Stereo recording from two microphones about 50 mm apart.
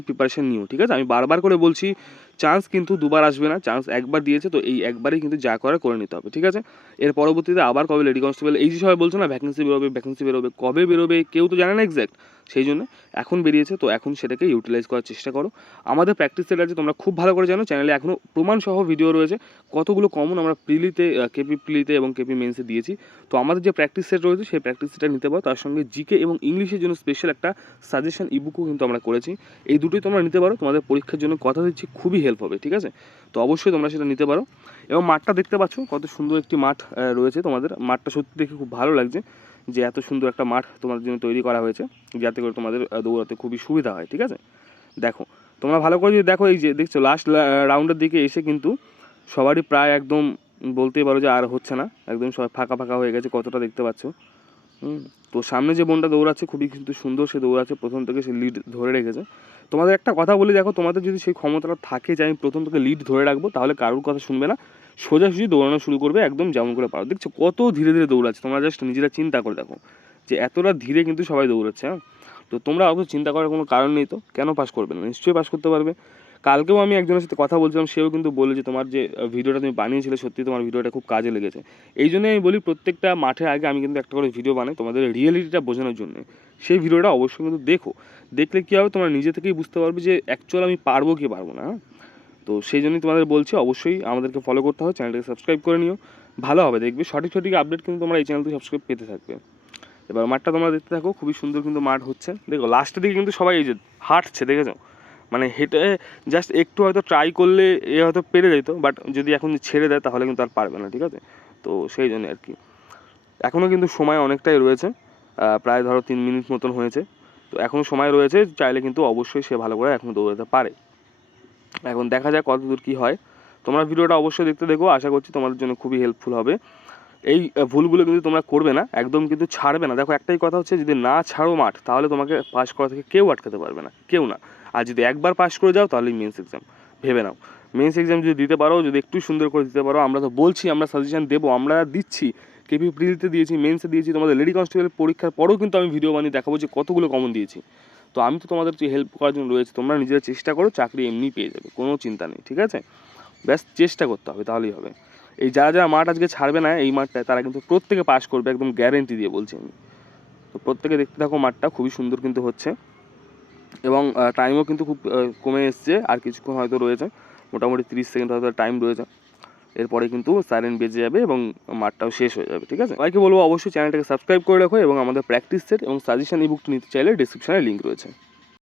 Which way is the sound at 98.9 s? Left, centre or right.
Left.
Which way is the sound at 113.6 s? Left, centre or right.
Left.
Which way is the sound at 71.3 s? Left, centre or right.
Left.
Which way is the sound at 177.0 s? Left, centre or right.
Left.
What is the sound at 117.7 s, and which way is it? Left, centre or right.
Speech, left.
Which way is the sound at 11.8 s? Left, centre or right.
Centre.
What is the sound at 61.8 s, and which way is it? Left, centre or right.
Speech, left.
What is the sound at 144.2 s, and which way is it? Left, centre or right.
Speech, left.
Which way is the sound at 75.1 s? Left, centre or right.
Left.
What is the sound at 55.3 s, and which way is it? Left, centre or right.
Speech, left.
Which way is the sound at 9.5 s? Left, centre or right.
Centre.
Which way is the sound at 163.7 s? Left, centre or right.
Left.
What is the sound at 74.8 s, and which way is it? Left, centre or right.
Speech, centre.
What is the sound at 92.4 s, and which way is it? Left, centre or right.
Speech, left.